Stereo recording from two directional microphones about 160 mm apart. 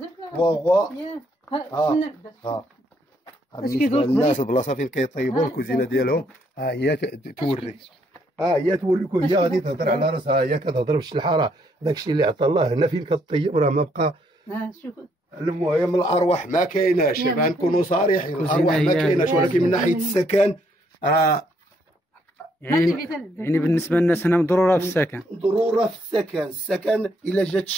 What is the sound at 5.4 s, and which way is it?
Speech, 65° left (ahead or behind).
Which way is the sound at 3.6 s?
65° left (ahead or behind).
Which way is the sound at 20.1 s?
40° left (ahead or behind).